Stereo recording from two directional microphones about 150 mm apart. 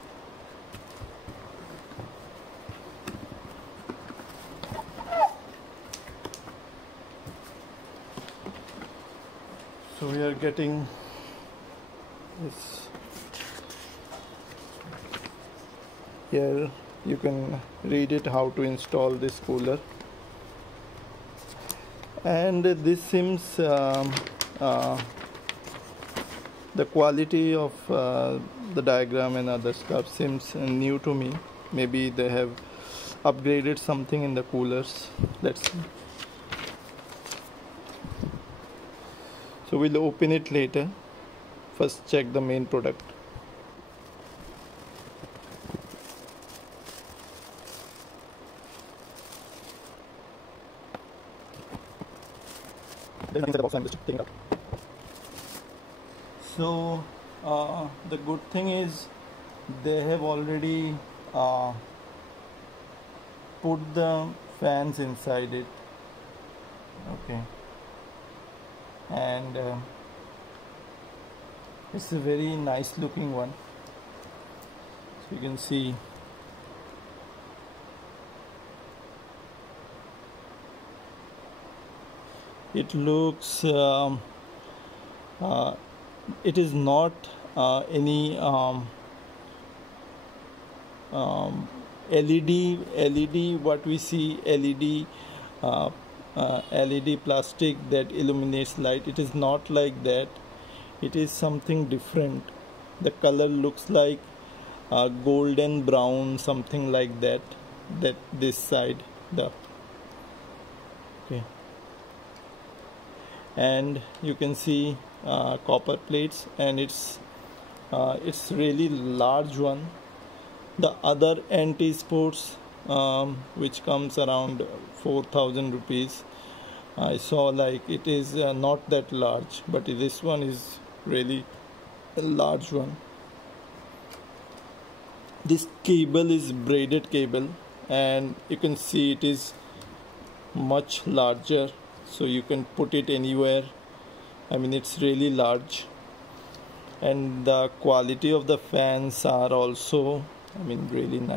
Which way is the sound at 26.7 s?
15° left (ahead or behind).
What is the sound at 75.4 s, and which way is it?
Speech, 40° left (ahead or behind).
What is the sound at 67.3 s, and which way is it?
Speech, 30° left (ahead or behind).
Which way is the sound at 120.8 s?
50° left (ahead or behind).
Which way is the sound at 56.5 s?
25° left (ahead or behind).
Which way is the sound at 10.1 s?
35° left (ahead or behind).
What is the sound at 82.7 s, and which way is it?
Speech, 50° left (ahead or behind).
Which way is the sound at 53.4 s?
20° left (ahead or behind).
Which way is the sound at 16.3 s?
15° left (ahead or behind).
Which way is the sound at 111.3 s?
55° left (ahead or behind).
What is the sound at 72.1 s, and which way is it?
Speech, 30° left (ahead or behind).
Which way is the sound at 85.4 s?
50° left (ahead or behind).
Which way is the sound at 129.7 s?
45° left (ahead or behind).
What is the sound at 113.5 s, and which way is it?
Speech, 55° left (ahead or behind).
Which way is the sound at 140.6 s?
40° left (ahead or behind).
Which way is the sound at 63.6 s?
30° left (ahead or behind).